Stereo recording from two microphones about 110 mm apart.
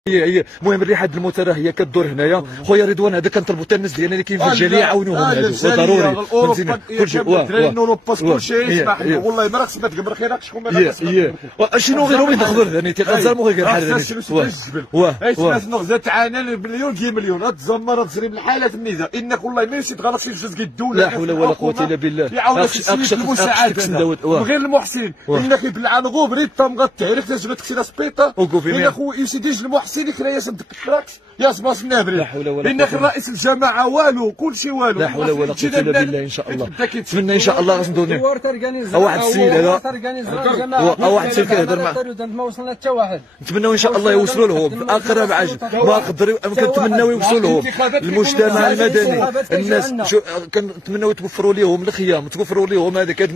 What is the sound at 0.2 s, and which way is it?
Speech, 5° right (ahead or behind).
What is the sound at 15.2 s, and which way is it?
Speech, centre (ahead or behind).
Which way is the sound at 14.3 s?
35° right (ahead or behind).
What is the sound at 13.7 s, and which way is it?
Speech, 20° right (ahead or behind).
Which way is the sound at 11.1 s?
70° right (ahead or behind).